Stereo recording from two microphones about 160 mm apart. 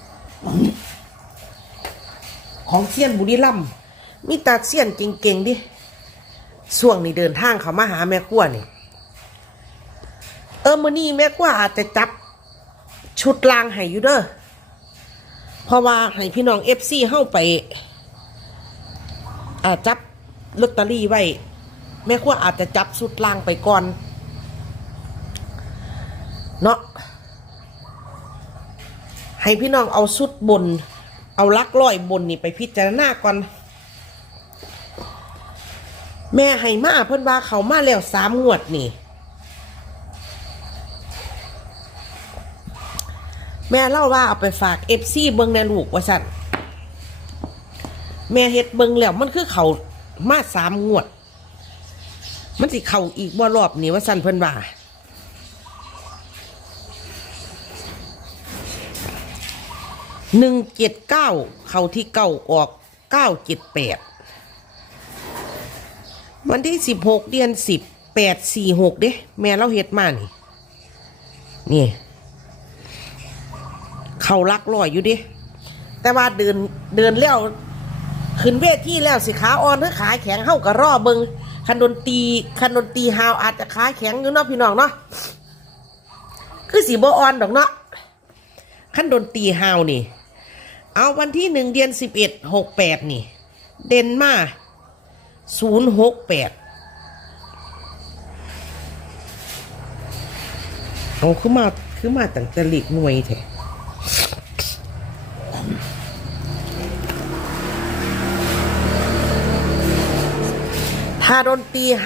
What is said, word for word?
ของเซียนบุรีรัมย์มีตาเซียนเก่งๆดิช่วงนี้เดินทางเขามาหาแม่ขั้วนี่เออมื้อนี้แม่ขั้วอาจจะจับชุดลางให้อยู่เด้อเพราะว่าให้พี่น้อง เอฟ ซี เฮาไปอ่าจับลอตเตอรี่ไว้แม่ขั้วอาจจะจับชุดลางไปก่อนเนาะให้พี่น้องเอาชุดบนเอาลักร้อยบนนี่ไปพิจารณาก่อนแม่ให้มาเพิ่นว่าเขามาแล้วสามงวดนี่แม่เล่าว่าเอาไปฝาก เอฟ ซี เบิ่งแน่ลูกว่าซั่นแม่เฮ็ดเบิ่งแล้วมันคือเขามาสามงวดมันสิเข้าอีกบ่รอบนี้ว่าซั่นเพิ่นว่าหนึ่งเจ็ดเก้าเข้าที่เก้าออกเก้าเจ็ดแปดวันที่สิบหกเดือนสิบแปดสี่หกเด้แม่เราเฮ็ดมานี่นี่เขาลักลอยอยู่ดิแต่ว่าเดินเดินแล้วขึ้นเวทีแล้วสิขาอ่อนหรือขาแข็งเข้ากับรอเบิงคันดนตรีคันดนตรีฮาวอาจจะขาแข็งอยู่เนาะพี่น้องเนาะคือสีบอ่อนดอกเนาะคันดนตรีฮาวนี่เอาวันที่หนึ่งเดือนสิบเอ็ดหกแปดนี่เด่นมาศูนย์หกแปดเอาขึ้นมาขึ้นมาตั้งแต่หลีกหน่วยแท้ถ้าดนตรี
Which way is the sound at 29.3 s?
20° left (ahead or behind).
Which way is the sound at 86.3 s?
20° left (ahead or behind).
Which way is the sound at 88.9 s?
55° left (ahead or behind).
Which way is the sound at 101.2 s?
65° left (ahead or behind).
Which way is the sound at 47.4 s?
35° right (ahead or behind).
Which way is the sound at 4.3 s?
20° left (ahead or behind).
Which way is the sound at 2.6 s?
90° left.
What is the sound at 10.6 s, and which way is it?
Speech, 25° left (ahead or behind).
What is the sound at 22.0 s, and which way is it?
A woman's voice, 35° left (ahead or behind).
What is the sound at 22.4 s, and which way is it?
A woman's voice, 40° left (ahead or behind).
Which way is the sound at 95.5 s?
55° left (ahead or behind).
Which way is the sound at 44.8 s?
40° left (ahead or behind).